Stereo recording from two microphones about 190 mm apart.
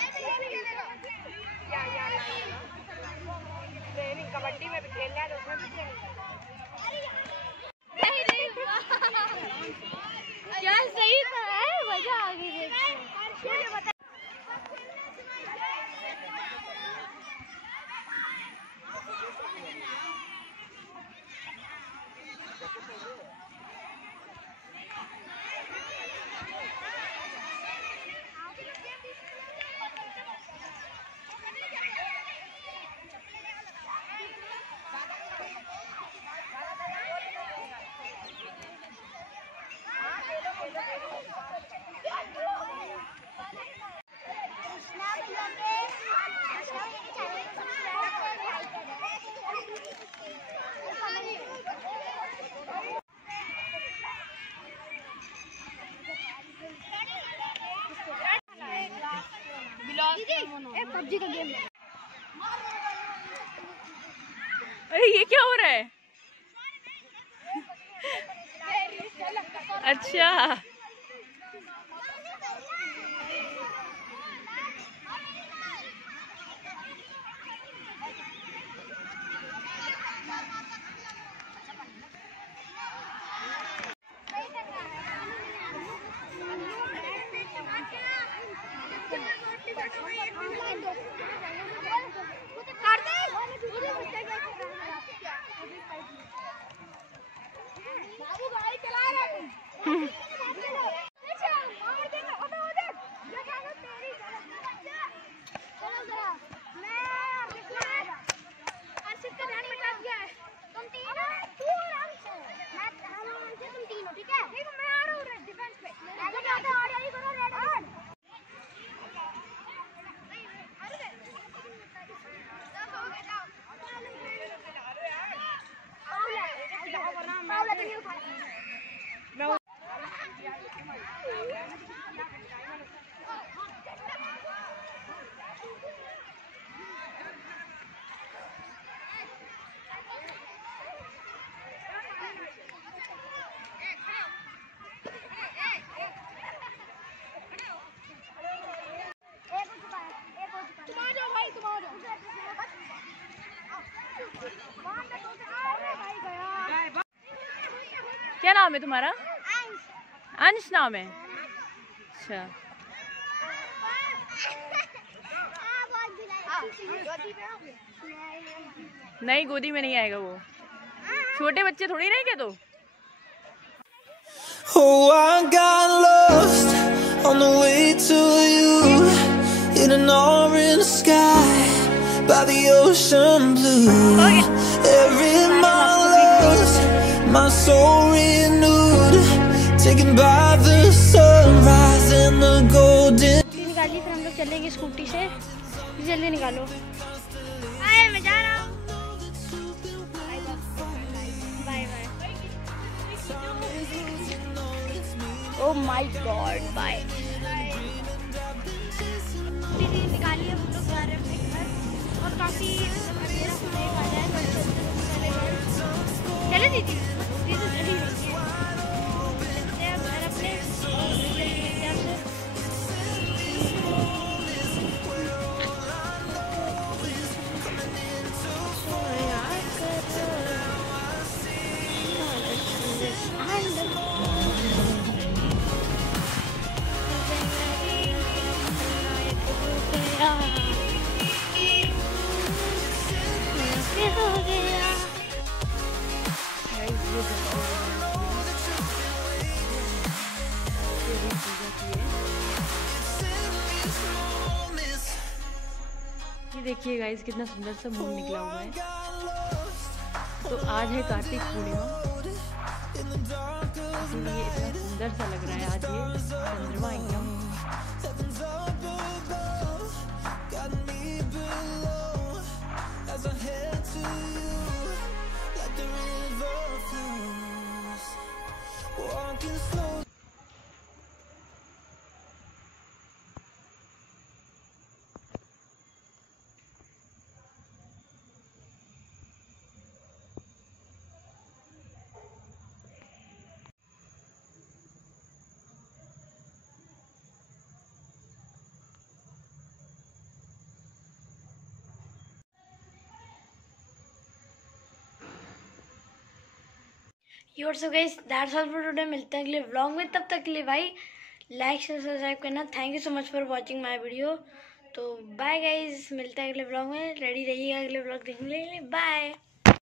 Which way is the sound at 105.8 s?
25° left (ahead or behind).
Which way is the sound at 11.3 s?
Centre (ahead or behind).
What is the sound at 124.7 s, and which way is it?
Chatter, 40° right (ahead or behind).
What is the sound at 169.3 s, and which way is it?
Speech, centre (ahead or behind).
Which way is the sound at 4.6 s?
Centre (ahead or behind).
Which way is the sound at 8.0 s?
45° right (ahead or behind).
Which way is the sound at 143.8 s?
60° right (ahead or behind).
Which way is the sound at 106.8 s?
5° left (ahead or behind).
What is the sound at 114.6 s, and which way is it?
Children playing, 10° left (ahead or behind).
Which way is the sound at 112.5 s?
65° left (ahead or behind).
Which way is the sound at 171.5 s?
Centre (ahead or behind).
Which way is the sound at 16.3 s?
65° right (ahead or behind).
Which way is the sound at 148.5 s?
45° right (ahead or behind).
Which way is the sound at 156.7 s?
60° right (ahead or behind).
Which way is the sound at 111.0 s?
5° right (ahead or behind).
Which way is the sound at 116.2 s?
Centre (ahead or behind).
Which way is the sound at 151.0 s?
30° right (ahead or behind).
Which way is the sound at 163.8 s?
65° right (ahead or behind).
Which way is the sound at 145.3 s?
40° right (ahead or behind).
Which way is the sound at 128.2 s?
55° right (ahead or behind).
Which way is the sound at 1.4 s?
50° right (ahead or behind).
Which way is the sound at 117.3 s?
15° right (ahead or behind).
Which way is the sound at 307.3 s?
Centre (ahead or behind).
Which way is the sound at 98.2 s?
35° left (ahead or behind).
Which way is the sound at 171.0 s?
10° right (ahead or behind).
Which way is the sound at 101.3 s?
60° right (ahead or behind).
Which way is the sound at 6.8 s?
30° left (ahead or behind).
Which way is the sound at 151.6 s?
25° right (ahead or behind).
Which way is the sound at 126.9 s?
30° right (ahead or behind).